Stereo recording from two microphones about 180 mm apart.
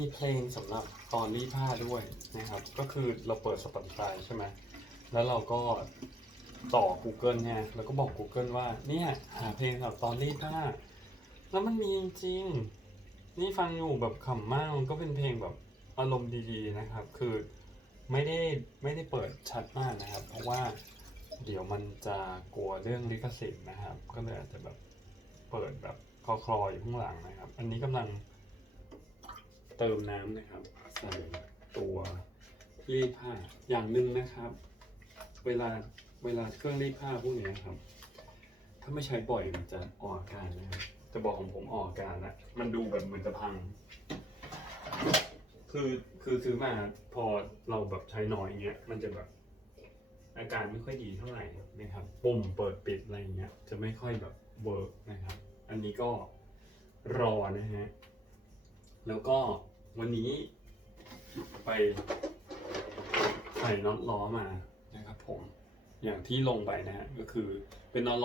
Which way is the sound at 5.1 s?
20° left (ahead or behind).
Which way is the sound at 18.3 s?
10° left (ahead or behind).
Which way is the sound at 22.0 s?
20° left (ahead or behind).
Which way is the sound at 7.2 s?
20° left (ahead or behind).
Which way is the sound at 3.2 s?
25° left (ahead or behind).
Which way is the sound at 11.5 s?
15° left (ahead or behind).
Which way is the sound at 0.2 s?
25° left (ahead or behind).